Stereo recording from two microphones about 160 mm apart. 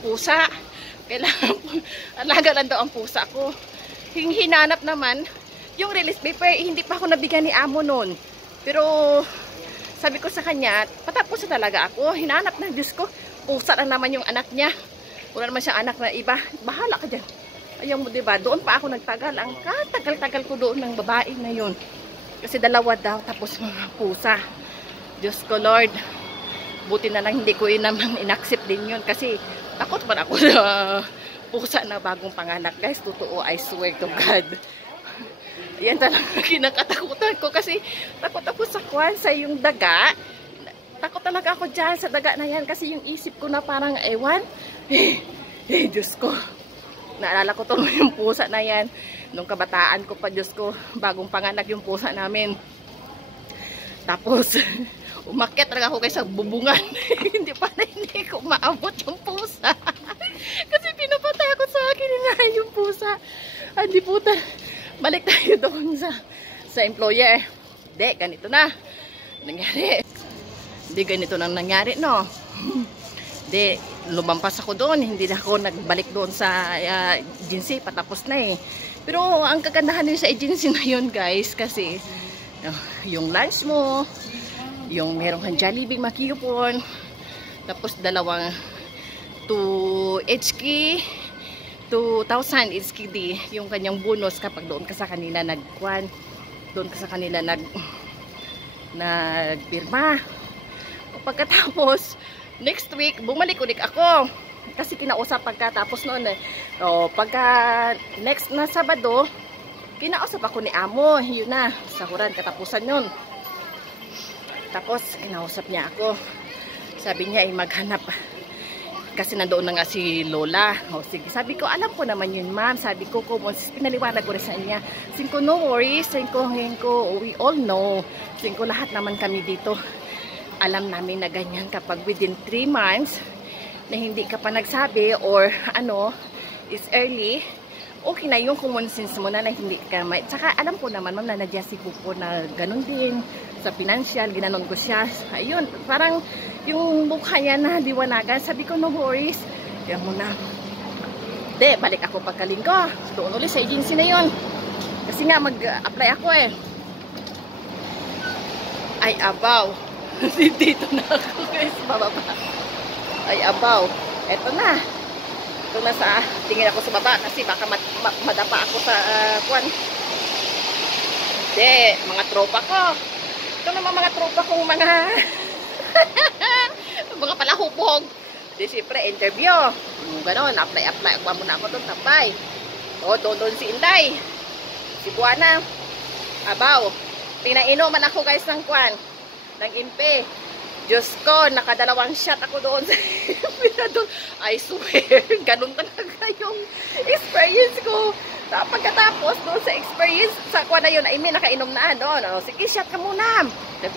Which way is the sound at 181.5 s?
15° right (ahead or behind).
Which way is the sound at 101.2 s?
15° right (ahead or behind).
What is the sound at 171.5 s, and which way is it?
Speech, 10° right (ahead or behind).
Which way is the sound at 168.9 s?
15° right (ahead or behind).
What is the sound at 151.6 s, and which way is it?
Speech, 20° right (ahead or behind).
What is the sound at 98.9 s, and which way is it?
Speech, 15° right (ahead or behind).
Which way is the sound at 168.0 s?
15° left (ahead or behind).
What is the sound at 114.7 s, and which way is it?
A woman's voice, 15° right (ahead or behind).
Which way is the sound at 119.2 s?
10° right (ahead or behind).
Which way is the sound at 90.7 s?
5° right (ahead or behind).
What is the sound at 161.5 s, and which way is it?
Speech, 15° right (ahead or behind).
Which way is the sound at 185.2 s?
15° right (ahead or behind).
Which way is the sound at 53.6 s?
15° right (ahead or behind).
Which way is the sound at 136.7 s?
15° right (ahead or behind).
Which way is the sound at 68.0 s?
15° right (ahead or behind).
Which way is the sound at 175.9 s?
10° right (ahead or behind).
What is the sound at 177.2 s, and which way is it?
Speech, centre (ahead or behind).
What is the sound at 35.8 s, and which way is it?
Speech, 15° right (ahead or behind).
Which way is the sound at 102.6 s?
5° right (ahead or behind).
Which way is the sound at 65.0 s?
5° right (ahead or behind).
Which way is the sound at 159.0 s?
10° right (ahead or behind).